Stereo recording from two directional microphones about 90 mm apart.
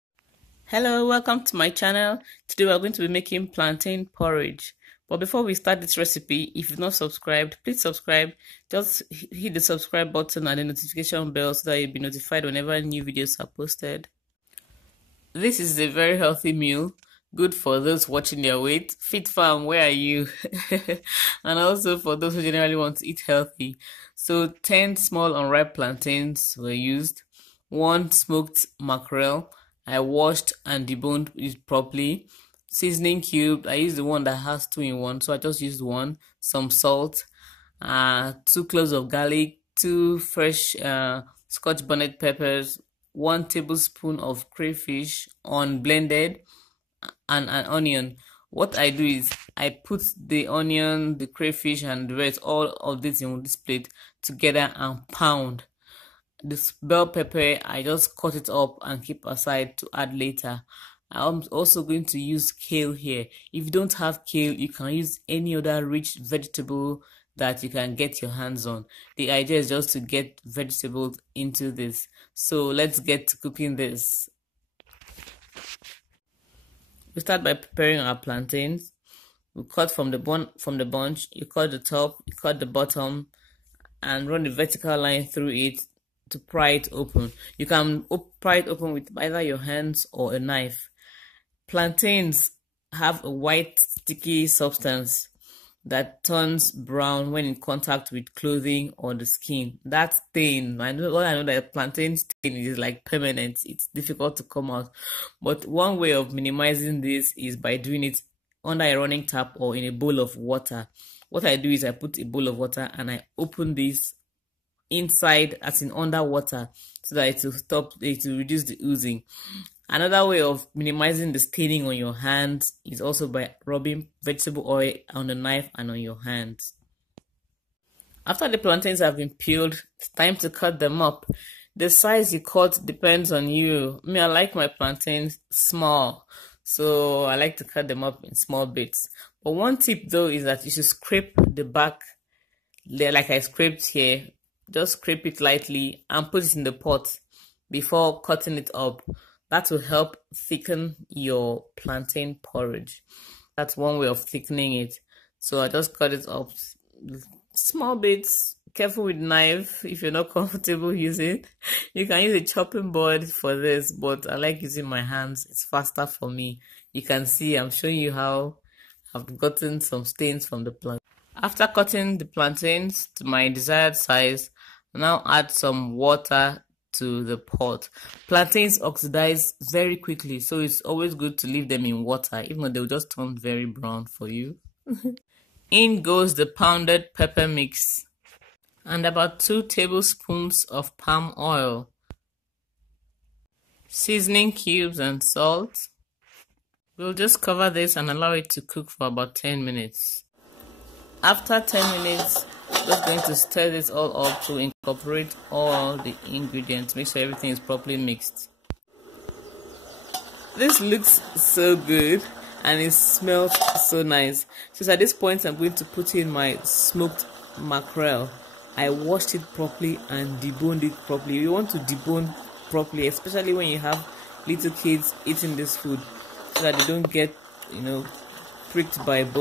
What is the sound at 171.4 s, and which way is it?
Speech, 20° left (ahead or behind).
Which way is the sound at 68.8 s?
20° left (ahead or behind).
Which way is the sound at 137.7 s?
30° left (ahead or behind).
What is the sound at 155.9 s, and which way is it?
Speech, 25° left (ahead or behind).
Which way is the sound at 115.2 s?
20° left (ahead or behind).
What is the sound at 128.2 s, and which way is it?
Speech, 20° left (ahead or behind).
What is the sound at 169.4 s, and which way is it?
Speech, 45° left (ahead or behind).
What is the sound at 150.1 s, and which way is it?
Speech, 20° left (ahead or behind).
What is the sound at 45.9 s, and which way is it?
Speech, 25° left (ahead or behind).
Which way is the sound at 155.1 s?
35° left (ahead or behind).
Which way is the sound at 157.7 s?
35° left (ahead or behind).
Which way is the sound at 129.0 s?
30° left (ahead or behind).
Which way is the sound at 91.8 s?
20° left (ahead or behind).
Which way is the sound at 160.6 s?
25° left (ahead or behind).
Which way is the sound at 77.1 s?
20° left (ahead or behind).